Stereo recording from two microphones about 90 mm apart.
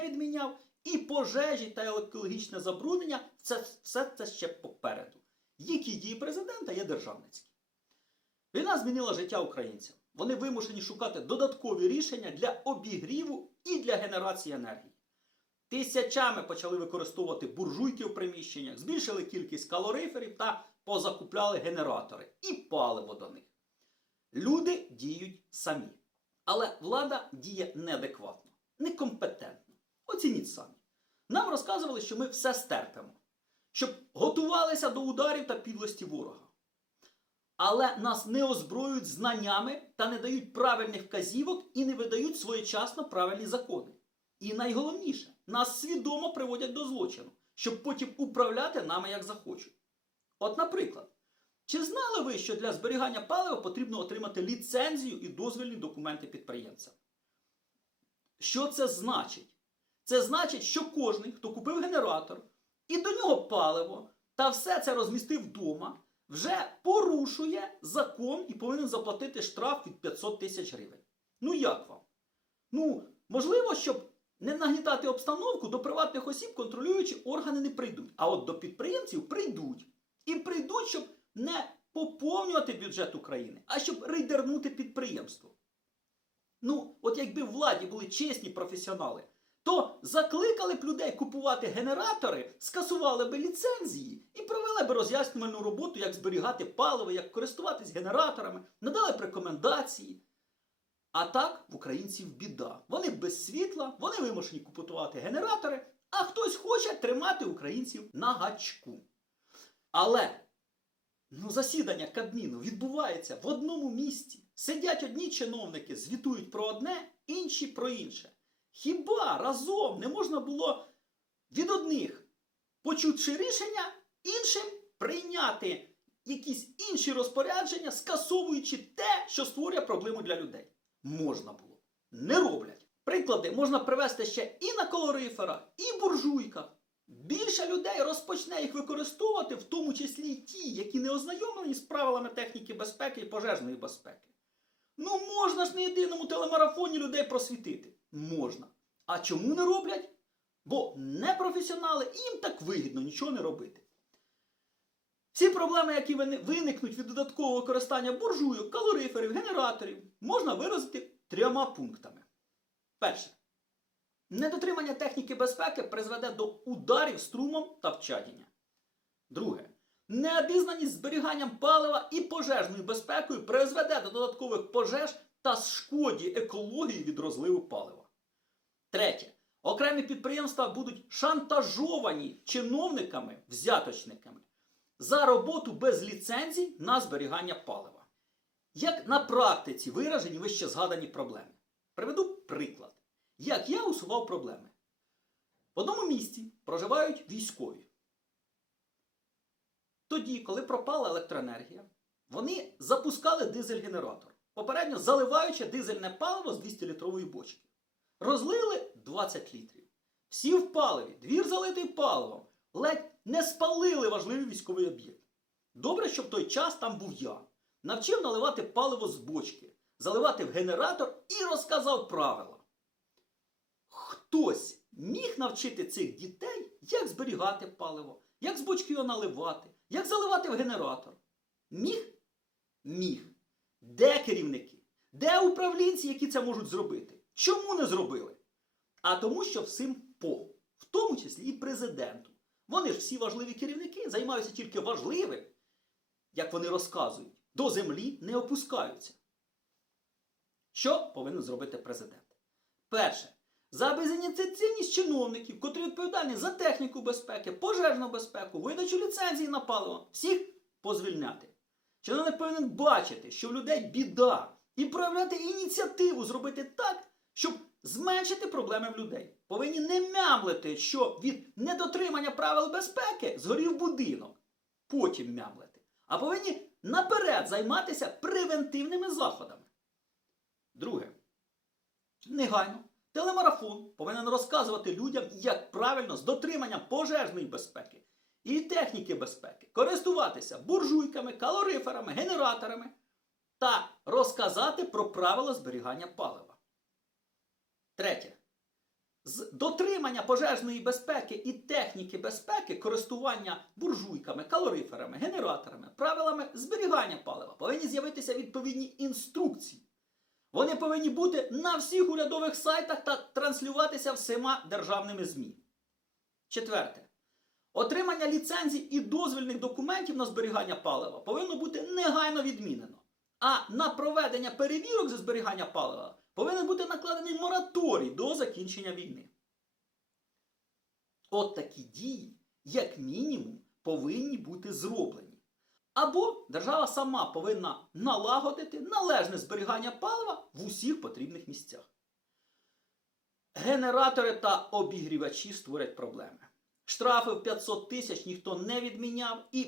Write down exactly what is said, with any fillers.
відміняв, і пожежі та екологічне забруднення, це, все це ще попереду. Які дії президента є державницькі. Війна змінила життя українців. Вони вимушені шукати додаткові рішення для обігріву і для генерації енергії. Тисячами почали використовувати буржуйки в приміщеннях, збільшили кількість калориферів та позакупляли генератори і паливо до них. Люди діють самі. Але влада діє неадекватно, некомпетентно. Оцініть самі. Нам розказували, що ми все стерпимо. Щоб готувалися до ударів та підлості ворога. Але нас не озброюють знаннями та не дають правильних вказівок і не видають своєчасно правильні закони. І найголовніше, нас свідомо приводять до злочину, щоб потім управляти нами як захочуть. От, наприклад, чи знали ви, що для зберігання палива потрібно отримати ліцензію і дозвільні документи підприємця? Що це значить? Це значить, що кожен, хто купив генератор, і до нього паливо, та все це розмістив вдома, вже порушує закон і повинен заплатити штраф від п'ятсот тисяч гривень. Ну як вам? Ну, можливо, щоб не нагнітати обстановку, до приватних осіб контролюючі органи не прийдуть. А от до підприємців прийдуть. І прийдуть, щоб не поповнювати бюджет України, а щоб рейдернути підприємство. Ну, от якби в владі були чесні професіонали, то закликали б людей купувати генератори, скасували б ліцензії і провели б роз'яснювальну роботу, як зберігати паливо, як користуватись генераторами, надали б рекомендації. А так в українців біда. Вони без світла, вони вимушені купувати генератори, а хтось хоче тримати українців на гачку. Але ну, засідання Кабміну відбувається в одному місці. Сидять одні чиновники, звітують про одне, інші про інше. Хіба разом не можна було від одних, почувши рішення, іншим прийняти якісь інші розпорядження, скасовуючи те, що створює проблему для людей? Можна було. Не роблять. Приклади можна привести ще і на калориферах, і буржуйках. Більше людей розпочне їх використовувати, в тому числі й ті, які не ознайомлені з правилами техніки безпеки і пожежної безпеки. Ну можна ж на єдиному телемарафоні людей просвітити. Можна. А чому не роблять? Бо не професіонали, їм так вигідно нічого не робити. Всі проблеми, які виникнуть від додаткового використання буржуйок, калориферів, генераторів, можна виразити трьома пунктами. Перше. Недотримання техніки безпеки призведе до ударів струмом та вчадіння. Друге. Необізнаність зберіганням палива і пожежною безпекою призведе до додаткових пожеж та шкоді екології від розливу палива. Третє. Окремі підприємства будуть шантажовані чиновниками, взяточниками за роботу без ліцензій на зберігання палива. Як на практиці виражені вище згадані проблеми? Приведу приклад. Як я усував проблеми. В одному місті проживають військові. Тоді, коли пропала електроенергія, вони запускали дизель-генератор, попередньо заливаючи дизельне паливо з двістилітрової бочки. Розлили двадцять літрів. Всі в паливі, двір залитий паливом, ледь не спалили важливий військовий об'єкт. Добре, що в той час там був я. Навчив наливати паливо з бочки, заливати в генератор і розказав правила. Хтось міг навчити цих дітей, як зберігати паливо, як з бочки його наливати, як заливати в генератор? Міг? Міг. Де керівники? Де управлінці, які це можуть зробити? Чому не зробили? А тому, що всім по. В тому числі і президенту. Вони ж всі важливі керівники, займаються тільки важливим, як вони розказують, до землі не опускаються. Що повинен зробити президент? Перше. За безініціативність чиновників, котрі відповідальні за техніку безпеки, пожежну безпеку, видачу ліцензії на паливо, всіх позвільняти. Чиновник повинен бачити, що в людей біда, і проявляти ініціативу зробити так, щоб зменшити проблеми в людей. Повинні не мямлити, що від недотримання правил безпеки згорів будинок. Потім мямлити. А повинні наперед займатися превентивними заходами. Друге. Негайно. Телемарафон повинен розказувати людям, як правильно з дотриманням пожежної безпеки і техніки безпеки користуватися буржуйками, калориферами, генераторами та розказати про правила зберігання палива. Третє. З дотримання пожежної безпеки і техніки безпеки користування буржуйками, калориферами, генераторами, правилами зберігання палива повинні з'явитися відповідні інструкції. Вони повинні бути на всіх урядових сайтах та транслюватися всіма державними ЗМІ. Четверте. Отримання ліцензій і дозвільних документів на зберігання палива повинно бути негайно відмінено. А на проведення перевірок зі зберігання палива повинен бути накладений мораторій до закінчення війни. От такі дії, як мінімум, повинні бути зроблені. Або держава сама повинна налагодити належне зберігання палива в усіх потрібних місцях. Генератори та обігрівачі створять проблеми. Штрафи в п'ятсот тисяч ніхто не відміняв і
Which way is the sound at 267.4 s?
15° left (ahead or behind).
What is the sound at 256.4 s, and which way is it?
A man's voice, 15° left (ahead or behind).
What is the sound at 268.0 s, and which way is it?
A man's voice, 15° left (ahead or behind).